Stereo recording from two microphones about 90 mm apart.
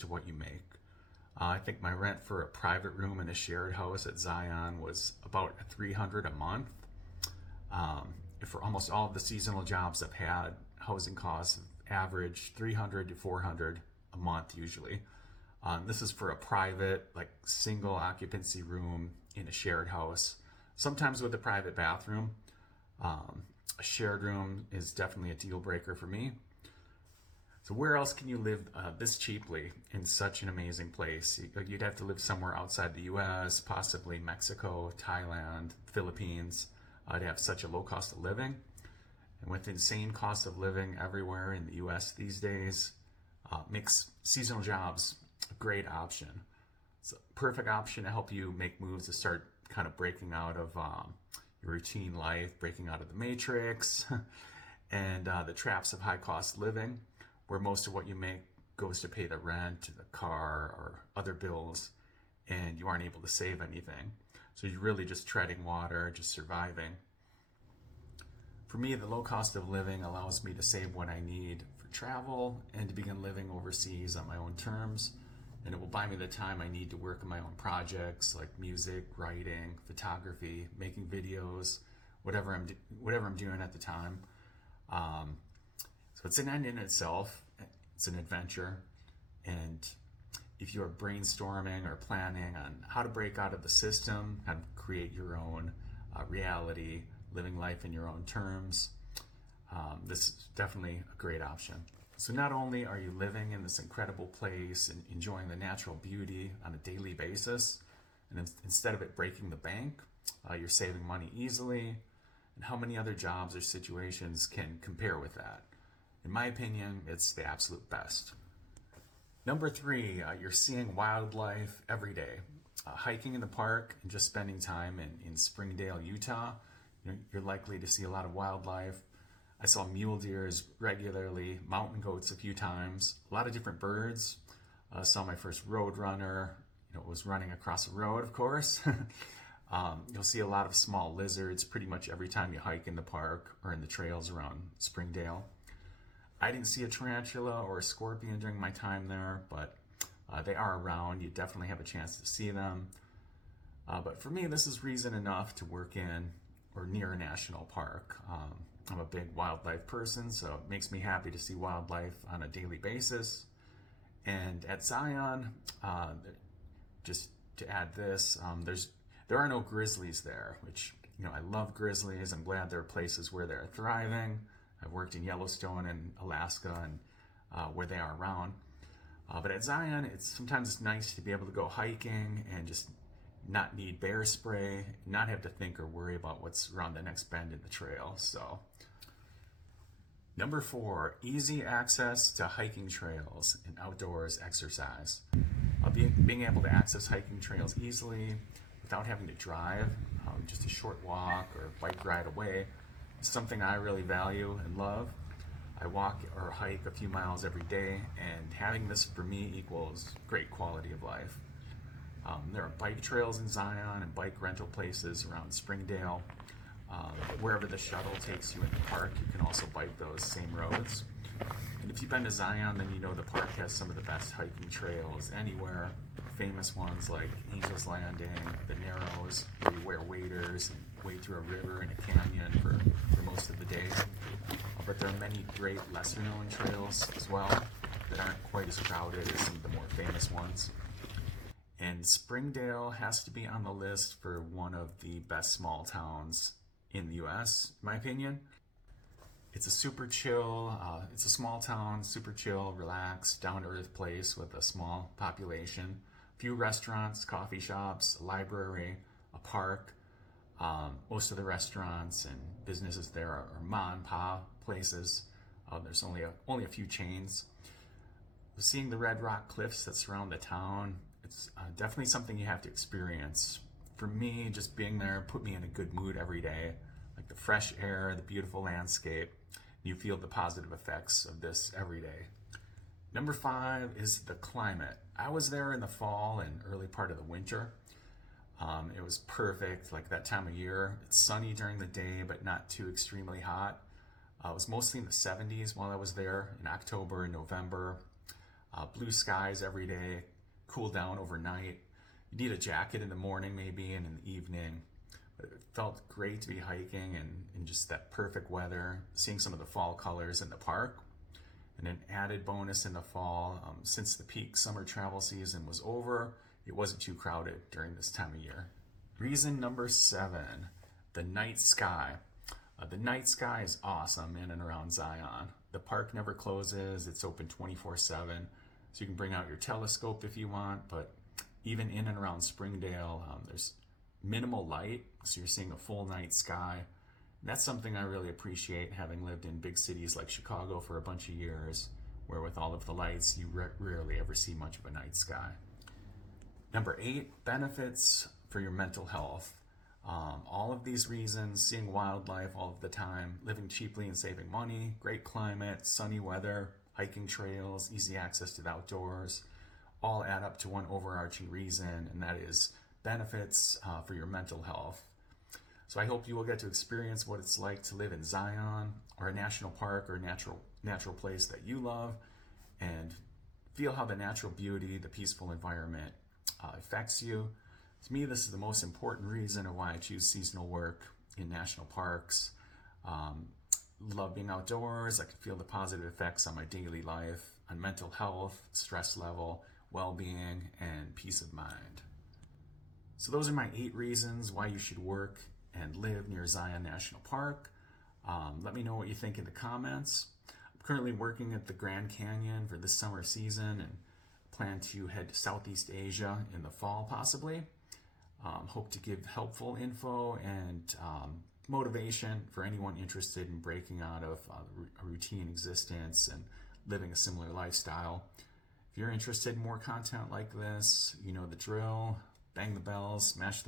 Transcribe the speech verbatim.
to what you make. Uh, I think my rent for a private room in a shared house at Zion was about three hundred dollars a month. Um, for almost all of the seasonal jobs I've had, housing costs average three hundred to four hundred dollars a month usually. Um, this is for a private, like single occupancy room in a shared house, sometimes with a private bathroom. Um, a shared room is definitely a deal breaker for me. So where else can you live uh, this cheaply in such an amazing place? You'd have to live somewhere outside the U S, possibly Mexico, Thailand, Philippines, uh, to have such a low cost of living. And with insane cost of living everywhere in the U S these days, uh, makes seasonal jobs a great option. It's a perfect option to help you make moves to start kind of breaking out of um, your routine life, breaking out of the matrix and uh, the traps of high cost living, where most of what you make goes to pay the rent, the car, or other bills, and you aren't able to save anything. So you're really just treading water, just surviving. For me, the low cost of living allows me to save what I need for travel and to begin living overseas on my own terms. And it will buy me the time I need to work on my own projects like music, writing, photography, making videos, whatever I'm, do- whatever I'm doing at the time. Um, So it's an end in itself. It's an adventure. And if you are brainstorming or planning on how to break out of the system, how to create your own uh, reality, living life in your own terms, um, this is definitely a great option. So not only are you living in this incredible place and enjoying the natural beauty on a daily basis, and in- instead of it breaking the bank, uh, you're saving money easily. And how many other jobs or situations can compare with that? In my opinion, it's the absolute best. Number three, uh, you're seeing wildlife every day. Uh, hiking in the park and just spending time in, in Springdale, Utah, you're, you're likely to see a lot of wildlife. I saw mule deers regularly, mountain goats a few times, a lot of different birds. I uh, saw my first roadrunner, you know, it was running across a road, of course. um, you'll see a lot of small lizards pretty much every time you hike in the park or in the trails around Springdale. I didn't see a tarantula or a scorpion during my time there, but uh, they are around. You definitely have a chance to see them. Uh, but for me, this is reason enough to work in or near a national park. Um, I'm a big wildlife person, so it makes me happy to see wildlife on a daily basis. And at Zion, uh, just to add this, um, there's there are no grizzlies there, which, you know, I love grizzlies. I'm glad there are places where they're thriving. I've worked in Yellowstone and Alaska and uh, where they are around. Uh, but at Zion, it's sometimes it's nice to be able to go hiking and just not need bear spray, not have to think or worry about what's around the next bend in the trail. So, number four, easy access to hiking trails and outdoors exercise. Uh, being, being able to access hiking trails easily without having to drive, um, just a short walk or bike ride away, something I really value and love. I walk or hike a few miles every day, and having this for me equals great quality of life. Um, there are bike trails in Zion and bike rental places around Springdale. Um, wherever the shuttle takes you in the park, you can also bike those same roads. And if you've been to Zion, then you know the park has some of the best hiking trails anywhere. Famous ones like Angel's Landing, the Narrows, where you wear waders and wade through a river and a canyon for, for most of the day. Uh, but there are many great lesser known trails as well that aren't quite as crowded as some of the more famous ones. And Springdale has to be on the list for one of the best small towns in the U S, in my opinion. It's a super chill, uh, it's a small town, super chill, relaxed, down-to-earth place with a small population. Few restaurants, coffee shops, a library, a park. Um, most of the restaurants and businesses there are, are ma and pa places. Uh, there's only a, only a few chains. Seeing the red rock cliffs that surround the town, it's uh, definitely something you have to experience. For me, just being there put me in a good mood every day. Like the fresh air, the beautiful landscape. You feel the positive effects of this every day. Number five is the climate. I was there in the fall and early part of the winter. Um, it was perfect, like that time of year. It's sunny during the day, but not too extremely hot. Uh, it was mostly in the seventies while I was there in October and November. Uh, blue skies every day, cool down overnight. You need a jacket in the morning maybe and in the evening. But it felt great to be hiking and in just that perfect weather, seeing some of the fall colors in the park. And an added bonus in the fall, um, since the peak summer travel season was over, it wasn't too crowded during this time of year. Reason number seven, the night sky. Uh, the night sky is awesome in and around Zion. The park never closes, it's open twenty-four seven, so you can bring out your telescope if you want, but even in and around Springdale, um, there's minimal light, so you're seeing a full night sky. And that's something I really appreciate, having lived in big cities like Chicago for a bunch of years, where with all of the lights, you re- rarely ever see much of a night sky. Number eight, benefits for your mental health. Um, all of these reasons, seeing wildlife all of the time, living cheaply and saving money, great climate, sunny weather, hiking trails, easy access to the outdoors, all add up to one overarching reason, and that is benefits uh, for your mental health. So I hope you will get to experience what it's like to live in Zion or a national park or natural natural place that you love, and feel how the natural beauty, the peaceful environment uh, affects you. To me, this is the most important reason of why I choose seasonal work in national parks. Um, love being outdoors. I can feel the positive effects on my daily life, on mental health, stress level, well-being, and peace of mind. So those are my eight reasons why you should work and live near Zion National Park. Um, let me know what you think in the comments. I'm currently working at the Grand Canyon for this summer season and plan to head to Southeast Asia in the fall possibly. Um, hope to give helpful info and um, motivation for anyone interested in breaking out of uh, a routine existence and living a similar lifestyle. If you're interested in more content like this, you know the drill. Bang the bell, smash the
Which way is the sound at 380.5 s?
15° left (ahead or behind).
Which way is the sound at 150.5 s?
25° left (ahead or behind).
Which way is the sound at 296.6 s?
50° left (ahead or behind).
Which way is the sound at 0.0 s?
15° left (ahead or behind).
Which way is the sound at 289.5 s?
15° left (ahead or behind).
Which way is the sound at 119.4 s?
20° left (ahead or behind).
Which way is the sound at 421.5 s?
15° left (ahead or behind).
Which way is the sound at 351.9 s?
20° left (ahead or behind).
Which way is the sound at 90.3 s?
15° left (ahead or behind).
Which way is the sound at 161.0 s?
20° left (ahead or behind).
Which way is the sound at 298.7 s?
60° left (ahead or behind).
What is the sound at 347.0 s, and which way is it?
Speech, 20° left (ahead or behind).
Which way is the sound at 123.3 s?
20° left (ahead or behind).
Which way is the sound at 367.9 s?
20° left (ahead or behind).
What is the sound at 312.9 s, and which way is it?
Speech, 50° left (ahead or behind).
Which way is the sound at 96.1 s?
20° left (ahead or behind).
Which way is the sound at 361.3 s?
60° left (ahead or behind).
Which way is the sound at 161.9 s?
15° left (ahead or behind).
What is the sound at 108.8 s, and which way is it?
Speech, 25° left (ahead or behind).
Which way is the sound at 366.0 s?
55° left (ahead or behind).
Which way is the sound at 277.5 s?
30° left (ahead or behind).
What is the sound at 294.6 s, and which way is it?
Speech, 65° left (ahead or behind).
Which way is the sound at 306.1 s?
20° left (ahead or behind).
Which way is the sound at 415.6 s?
15° left (ahead or behind).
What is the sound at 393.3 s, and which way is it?
Speech, 15° left (ahead or behind).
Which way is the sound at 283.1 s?
20° left (ahead or behind).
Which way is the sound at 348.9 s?
60° left (ahead or behind).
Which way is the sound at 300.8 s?
55° left (ahead or behind).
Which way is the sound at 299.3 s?
45° left (ahead or behind).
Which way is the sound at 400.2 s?
15° left (ahead or behind).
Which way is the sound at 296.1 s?
30° left (ahead or behind).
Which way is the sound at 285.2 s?
55° left (ahead or behind).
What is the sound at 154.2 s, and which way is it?
Speech, 15° left (ahead or behind).